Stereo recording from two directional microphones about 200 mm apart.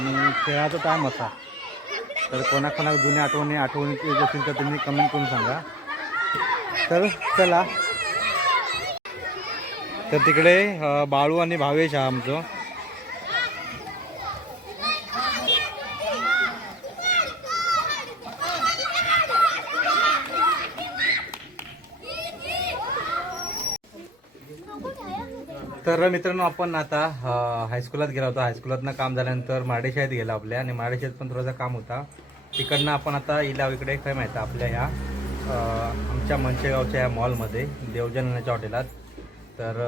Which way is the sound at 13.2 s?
60° right (ahead or behind).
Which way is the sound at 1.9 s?
35° right (ahead or behind).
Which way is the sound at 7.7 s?
45° right (ahead or behind).